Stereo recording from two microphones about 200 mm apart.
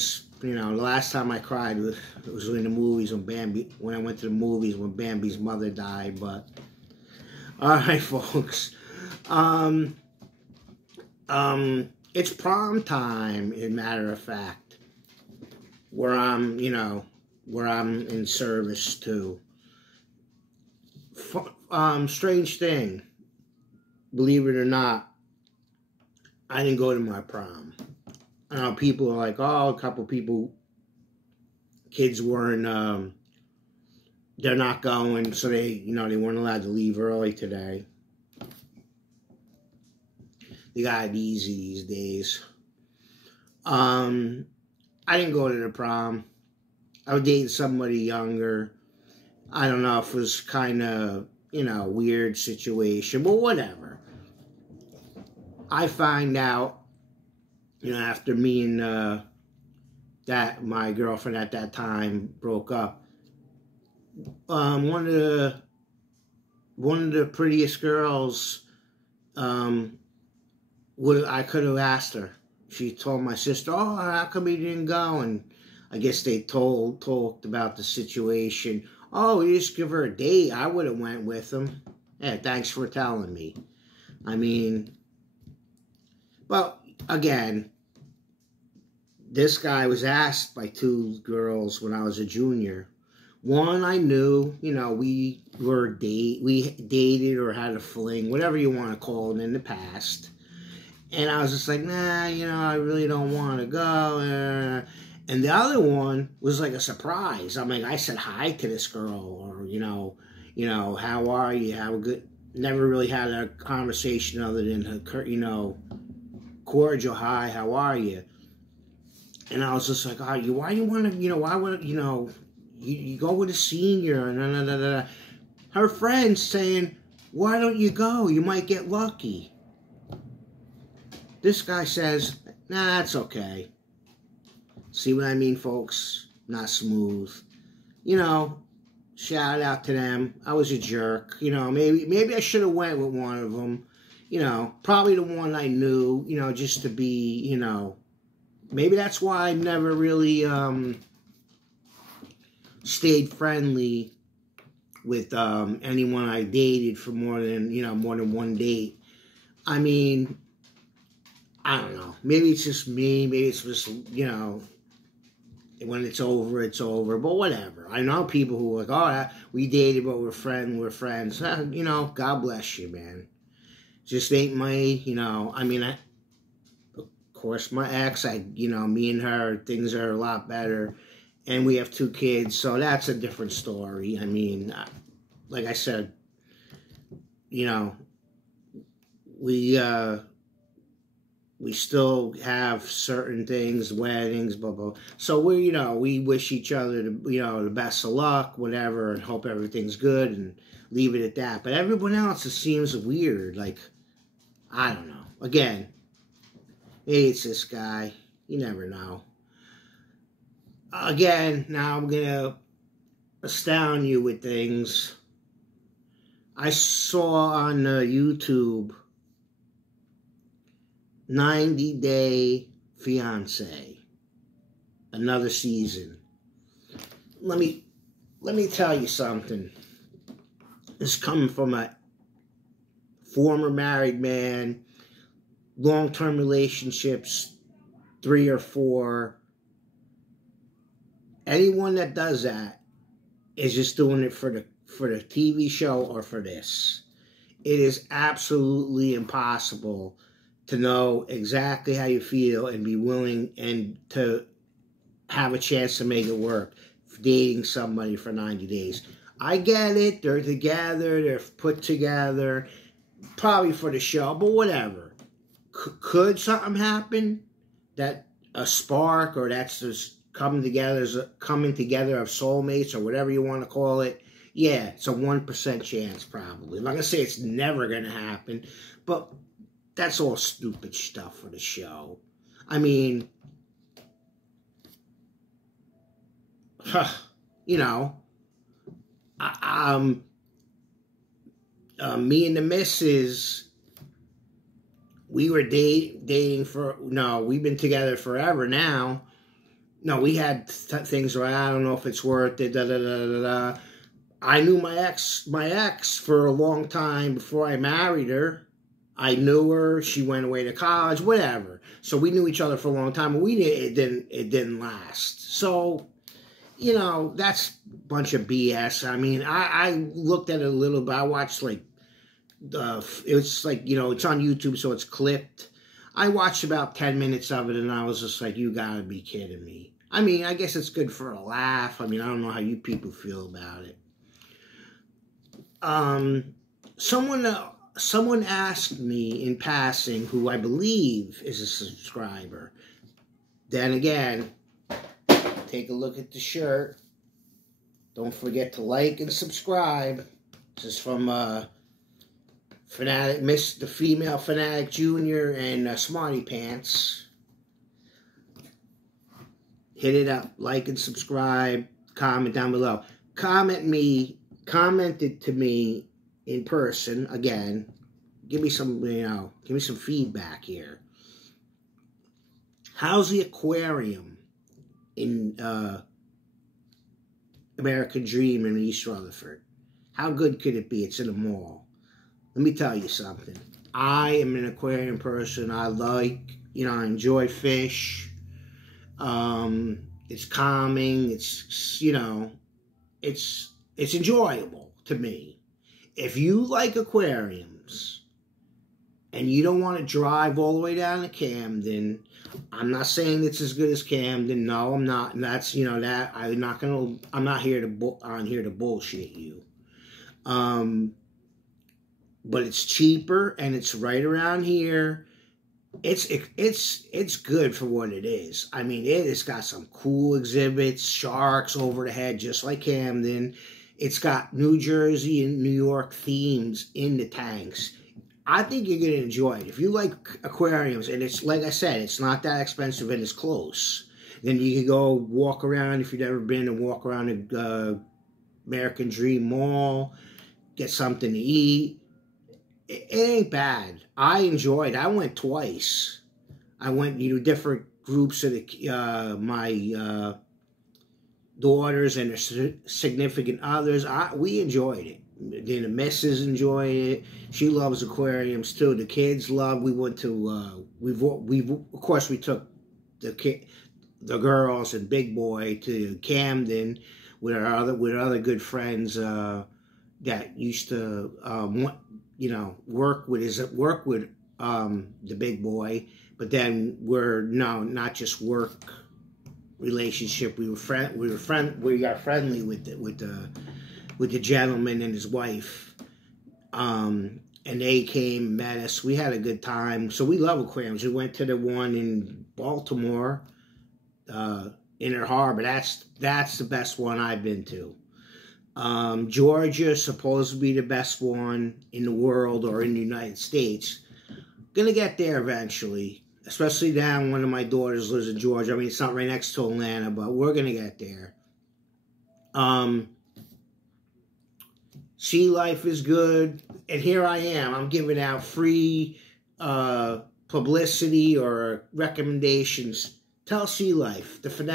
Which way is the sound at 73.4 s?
Centre (ahead or behind).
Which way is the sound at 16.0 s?
Centre (ahead or behind).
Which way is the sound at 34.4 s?
Centre (ahead or behind).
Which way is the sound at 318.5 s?
Centre (ahead or behind).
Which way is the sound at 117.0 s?
Centre (ahead or behind).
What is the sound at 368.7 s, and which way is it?
Speech, 5° right (ahead or behind).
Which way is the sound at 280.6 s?
5° right (ahead or behind).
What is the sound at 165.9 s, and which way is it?
Speech, centre (ahead or behind).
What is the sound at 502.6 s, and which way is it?
Speech, centre (ahead or behind).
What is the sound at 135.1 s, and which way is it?
Speech, 5° right (ahead or behind).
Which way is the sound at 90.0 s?
Centre (ahead or behind).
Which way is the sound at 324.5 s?
Centre (ahead or behind).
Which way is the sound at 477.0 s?
Centre (ahead or behind).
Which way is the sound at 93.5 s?
Centre (ahead or behind).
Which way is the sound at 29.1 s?
5° right (ahead or behind).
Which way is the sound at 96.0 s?
30° right (ahead or behind).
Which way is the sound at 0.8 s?
Centre (ahead or behind).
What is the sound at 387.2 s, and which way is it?
Speech, centre (ahead or behind).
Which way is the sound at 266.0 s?
Centre (ahead or behind).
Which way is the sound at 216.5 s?
Centre (ahead or behind).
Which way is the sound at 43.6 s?
Centre (ahead or behind).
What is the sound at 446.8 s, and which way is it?
Speech, centre (ahead or behind).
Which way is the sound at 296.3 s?
Centre (ahead or behind).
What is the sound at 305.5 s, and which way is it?
Speech, 5° right (ahead or behind).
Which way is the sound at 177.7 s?
Centre (ahead or behind).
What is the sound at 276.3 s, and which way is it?
Speech, 5° right (ahead or behind).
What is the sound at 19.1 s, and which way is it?
Speech, centre (ahead or behind).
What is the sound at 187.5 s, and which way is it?
Speech, centre (ahead or behind).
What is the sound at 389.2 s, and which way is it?
Speech, centre (ahead or behind).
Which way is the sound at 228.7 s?
Centre (ahead or behind).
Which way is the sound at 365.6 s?
30° right (ahead or behind).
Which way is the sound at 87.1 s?
Centre (ahead or behind).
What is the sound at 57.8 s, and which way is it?
Speech, centre (ahead or behind).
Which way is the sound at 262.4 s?
Centre (ahead or behind).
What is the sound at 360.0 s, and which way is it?
Speech, 5° right (ahead or behind).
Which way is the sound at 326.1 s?
Centre (ahead or behind).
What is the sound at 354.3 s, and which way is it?
Speech, centre (ahead or behind).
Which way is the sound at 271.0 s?
Centre (ahead or behind).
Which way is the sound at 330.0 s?
Centre (ahead or behind).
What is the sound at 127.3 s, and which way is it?
Speech, centre (ahead or behind).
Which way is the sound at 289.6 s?
Centre (ahead or behind).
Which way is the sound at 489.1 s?
10° right (ahead or behind).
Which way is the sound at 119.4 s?
Centre (ahead or behind).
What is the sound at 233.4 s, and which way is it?
Speech, centre (ahead or behind).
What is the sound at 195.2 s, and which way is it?
Speech, centre (ahead or behind).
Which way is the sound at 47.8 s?
Centre (ahead or behind).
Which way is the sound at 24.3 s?
Centre (ahead or behind).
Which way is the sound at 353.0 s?
Centre (ahead or behind).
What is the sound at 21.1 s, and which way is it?
Speech, centre (ahead or behind).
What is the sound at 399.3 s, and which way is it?
Speech, centre (ahead or behind).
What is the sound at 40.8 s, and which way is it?
Speech, centre (ahead or behind).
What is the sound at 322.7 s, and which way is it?
Speech, centre (ahead or behind).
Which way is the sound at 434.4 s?
Centre (ahead or behind).